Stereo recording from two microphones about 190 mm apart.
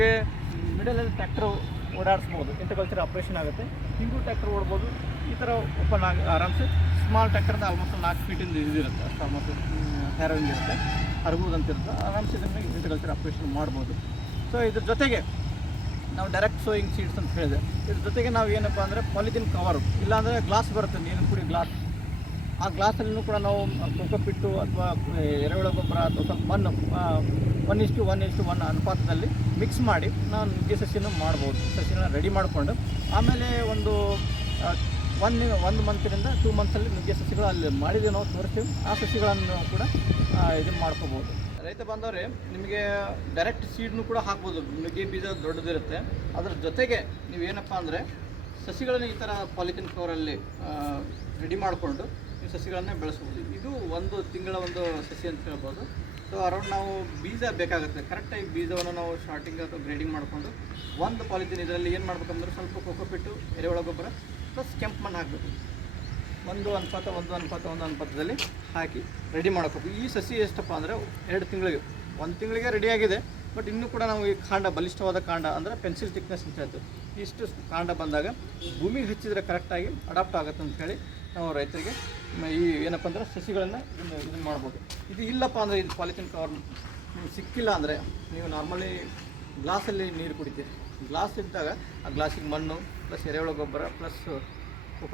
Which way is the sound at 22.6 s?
5° right (ahead or behind).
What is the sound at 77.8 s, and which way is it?
Speech, 5° left (ahead or behind).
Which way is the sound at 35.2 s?
20° right (ahead or behind).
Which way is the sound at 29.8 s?
5° right (ahead or behind).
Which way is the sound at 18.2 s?
5° right (ahead or behind).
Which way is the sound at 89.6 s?
15° left (ahead or behind).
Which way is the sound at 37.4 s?
20° right (ahead or behind).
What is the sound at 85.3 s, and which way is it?
Speech, 10° left (ahead or behind).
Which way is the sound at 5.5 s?
10° right (ahead or behind).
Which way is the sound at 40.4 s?
20° right (ahead or behind).